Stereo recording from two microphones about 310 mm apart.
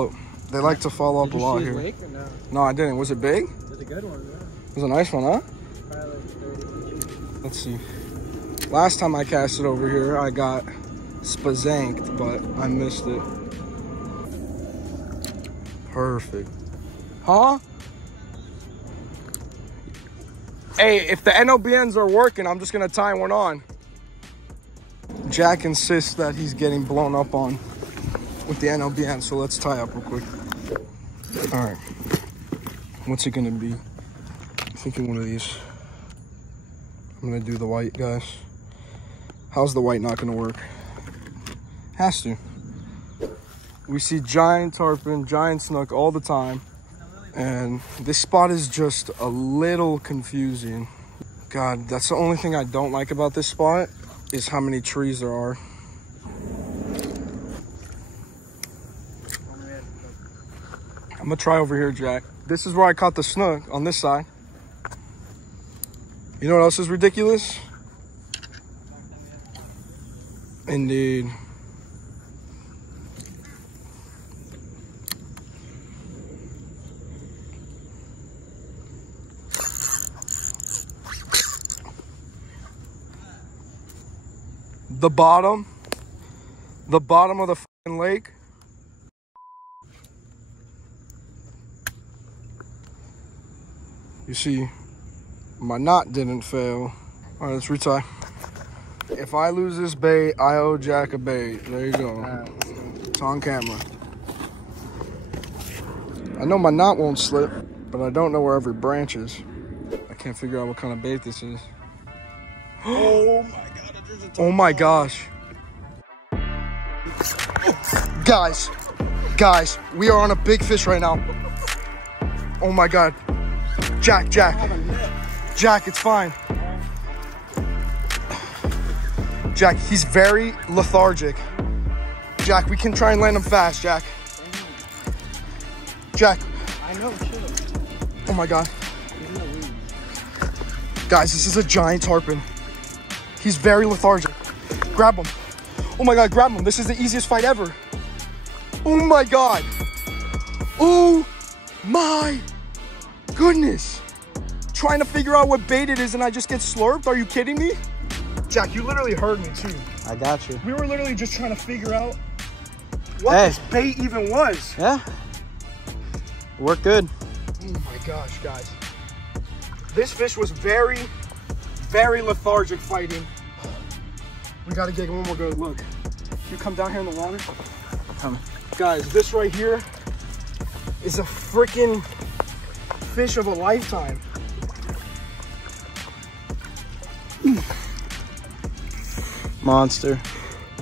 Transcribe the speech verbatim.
They like to follow up a lot here. Lake or no? No, I didn't. Was it big? It was a good one, yeah. It was a nice one, huh? Probably like thirty. Let's see. Last time I casted over here, I got spazanked, but I missed it. Perfect. Huh? Hey, if the N O B Ns are working, I'm just gonna tie one on. Jack insists that he's getting blown up on with the N O B N, so let's tie up real quick. All right, what's it gonna be? I'm thinking one of these. I'm gonna do the white, guys. How's the white not gonna work? Has to. We see giant tarpon, giant snook all the time, and this spot is just a little confusing. God, that's the only thing I don't like about this spot, is how many trees there are. I'm gonna try over here, Jack. This is where I caught the snook, on this side. You know what else is ridiculous? Indeed. The bottom, the bottom of the fucking lake. You see, my knot didn't fail. All right, let's retie. If I lose this bait, I owe Jack a bait. There you go. Right, it's on camera. I know my knot won't slip, but I don't know where every branch is. I can't figure out what kind of bait this is. Oh my god. Oh my gosh. Guys, guys, we are on a big fish right now. Oh my god. Jack, Jack. Jack, it's fine. Jack, he's very lethargic. Jack, we can try and land him fast, Jack. Jack. I know, chill. Oh my god. Guys, this is a giant tarpon. He's very lethargic. Grab him. Oh my god, grab him. This is the easiest fight ever. Oh my god. Oh my goodness. Trying to figure out what bait it is and I just get slurped? Are you kidding me? Jack, you literally heard me too. I got you. We were literally just trying to figure out what hey. this bait even was. Yeah. Worked good. Oh my gosh, guys. This fish was very, very lethargic fighting. We gotta get one more good look. Can you come down here in the water? I'm coming. Guys, this right here is a freaking fish of a lifetime. Monster.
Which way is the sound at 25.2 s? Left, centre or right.
Centre.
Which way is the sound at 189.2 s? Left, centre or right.
Centre.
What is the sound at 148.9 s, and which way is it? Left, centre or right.
Music, centre.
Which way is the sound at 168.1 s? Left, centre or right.
Centre.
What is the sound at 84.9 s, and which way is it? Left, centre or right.
Speech, centre.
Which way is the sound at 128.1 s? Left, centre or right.
Centre.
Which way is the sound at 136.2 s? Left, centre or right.
Centre.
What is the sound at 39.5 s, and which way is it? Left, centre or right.
Speech, centre.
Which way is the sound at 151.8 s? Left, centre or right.
Centre.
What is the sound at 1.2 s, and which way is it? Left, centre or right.
Speech, centre.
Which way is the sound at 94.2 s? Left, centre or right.
Centre.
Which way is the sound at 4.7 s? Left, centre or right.
Centre.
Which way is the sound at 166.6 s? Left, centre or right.
Centre.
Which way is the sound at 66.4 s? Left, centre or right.
Centre.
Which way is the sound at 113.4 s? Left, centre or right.
Right.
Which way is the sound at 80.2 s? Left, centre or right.
Right.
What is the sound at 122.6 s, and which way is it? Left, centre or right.
Speech, centre.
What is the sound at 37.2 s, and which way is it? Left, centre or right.
Speech, centre.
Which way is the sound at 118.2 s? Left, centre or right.
Centre.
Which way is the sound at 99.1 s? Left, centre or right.
Centre.